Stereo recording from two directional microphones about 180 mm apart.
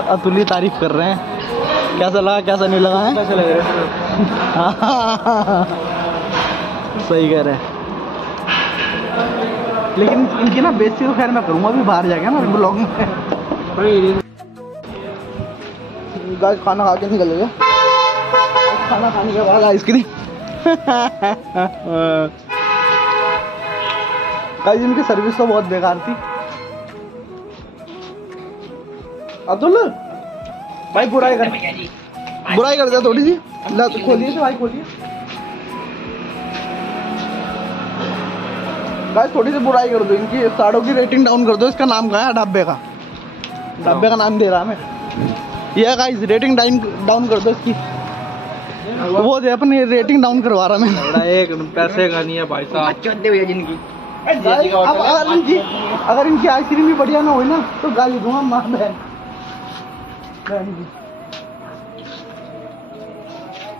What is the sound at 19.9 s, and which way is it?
Speech, 15° right (ahead or behind).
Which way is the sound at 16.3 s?
15° left (ahead or behind).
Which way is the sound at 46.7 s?
45° left (ahead or behind).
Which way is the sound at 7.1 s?
25° right (ahead or behind).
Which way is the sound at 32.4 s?
Centre (ahead or behind).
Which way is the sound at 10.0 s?
15° left (ahead or behind).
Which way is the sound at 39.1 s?
5° left (ahead or behind).